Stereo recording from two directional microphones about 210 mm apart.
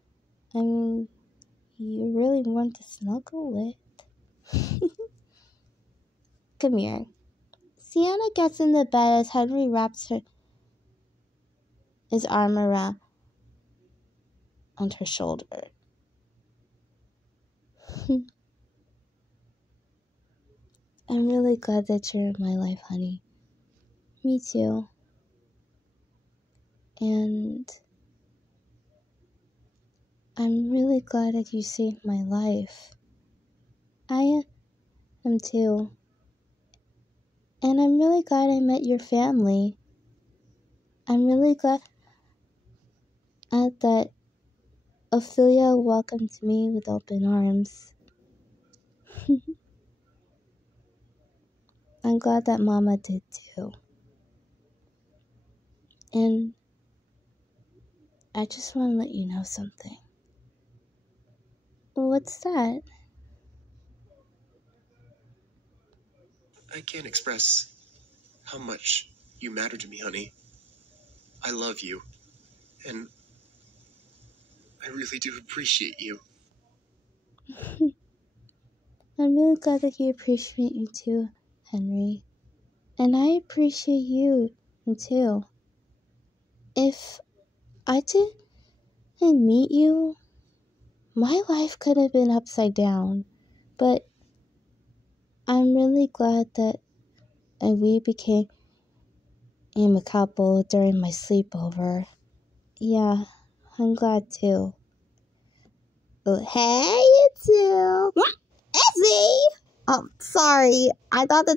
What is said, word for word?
I mean, you really want to snuggle with? Come here. Sienna gets in the bed as Henry wraps her his arm around on her shoulder. I'm really glad that you're in my life, honey. Me too. And I'm really glad that you saved my life. I am too. And I'm really glad I met your family. I'm really glad that Ophelia welcomed me with open arms. I'm glad that Mama did too. And I just want to let you know something. What's that? I can't express how much you matter to me, honey. I love you, and I really do appreciate you. I'm really glad that you appreciate me too, Henry. And I appreciate you too. If I didn't meet you, my life could have been upside down. But I'm really glad that we became a couple during my sleepover. Yeah, I'm glad too. Oh, hey, you two. Izzy! Oh, sorry. I thought that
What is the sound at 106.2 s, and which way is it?
A child's voice, 20° left (ahead or behind).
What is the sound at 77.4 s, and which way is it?
Speech, 10° left (ahead or behind).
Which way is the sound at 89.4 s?
20° left (ahead or behind).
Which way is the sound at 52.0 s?
15° left (ahead or behind).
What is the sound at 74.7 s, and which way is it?
A man's voice, 30° right (ahead or behind).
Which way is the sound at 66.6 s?
25° right (ahead or behind).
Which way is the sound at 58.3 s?
15° left (ahead or behind).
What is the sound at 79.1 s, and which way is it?
Speech, 20° left (ahead or behind).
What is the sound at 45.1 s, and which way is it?
Speech, 20° left (ahead or behind).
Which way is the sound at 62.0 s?
15° left (ahead or behind).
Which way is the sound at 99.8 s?
20° left (ahead or behind).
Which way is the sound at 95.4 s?
20° left (ahead or behind).